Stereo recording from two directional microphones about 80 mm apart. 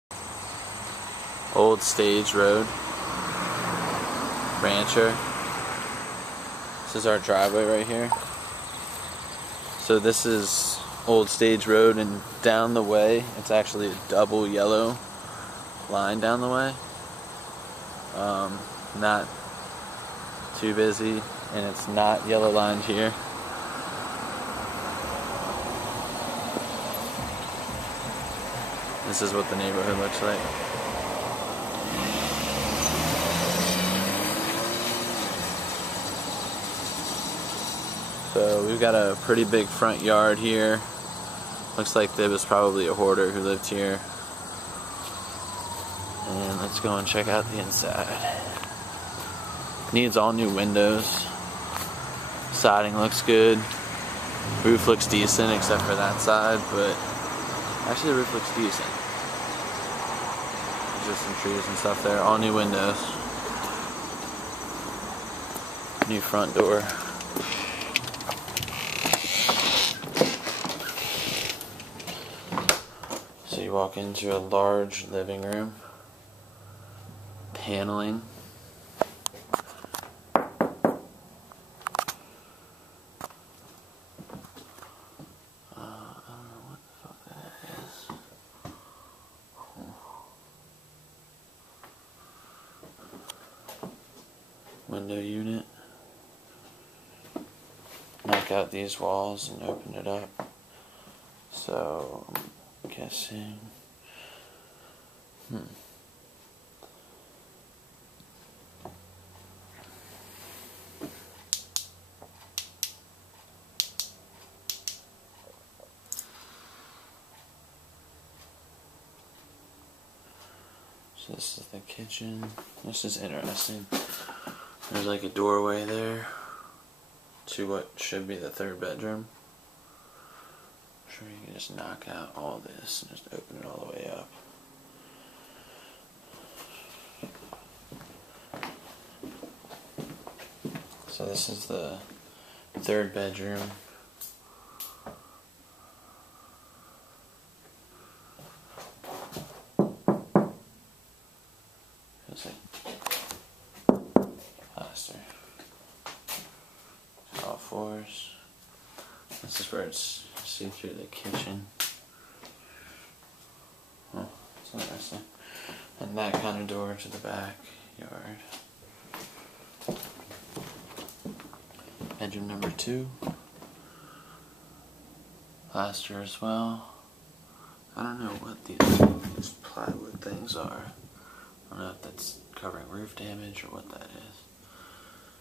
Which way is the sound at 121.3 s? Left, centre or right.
Centre.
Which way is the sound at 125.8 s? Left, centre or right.
Centre.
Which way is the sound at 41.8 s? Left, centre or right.
Centre.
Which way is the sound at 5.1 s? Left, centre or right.
Left.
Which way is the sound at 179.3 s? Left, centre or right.
Centre.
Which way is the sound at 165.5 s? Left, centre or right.
Centre.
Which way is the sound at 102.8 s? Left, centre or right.
Right.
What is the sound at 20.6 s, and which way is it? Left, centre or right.
Speech, centre.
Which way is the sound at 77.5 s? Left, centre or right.
Centre.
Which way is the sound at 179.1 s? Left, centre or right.
Centre.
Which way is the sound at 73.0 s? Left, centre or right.
Right.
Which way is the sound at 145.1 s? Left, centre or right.
Centre.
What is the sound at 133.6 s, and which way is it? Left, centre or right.
Speech, centre.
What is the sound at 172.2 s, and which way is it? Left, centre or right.
Speech, centre.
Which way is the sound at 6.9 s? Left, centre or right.
Centre.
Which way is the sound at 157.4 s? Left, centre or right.
Centre.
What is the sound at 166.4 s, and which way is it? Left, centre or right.
Speech, centre.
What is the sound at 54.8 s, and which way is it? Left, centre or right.
Speech, centre.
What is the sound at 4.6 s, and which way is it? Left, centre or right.
Speech, centre.